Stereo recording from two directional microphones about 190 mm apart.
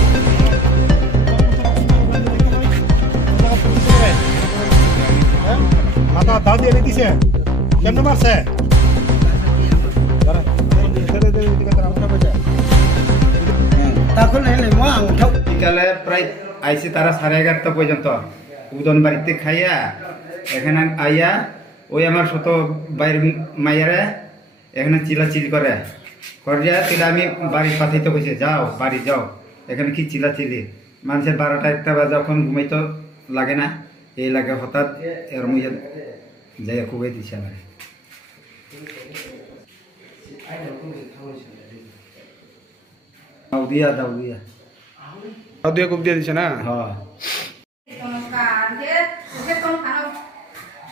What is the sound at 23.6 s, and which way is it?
A man's voice, 20° left (ahead or behind).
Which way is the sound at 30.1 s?
15° left (ahead or behind).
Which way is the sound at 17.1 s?
20° left (ahead or behind).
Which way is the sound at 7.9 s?
35° left (ahead or behind).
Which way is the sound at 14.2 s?
5° left (ahead or behind).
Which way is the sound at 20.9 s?
20° left (ahead or behind).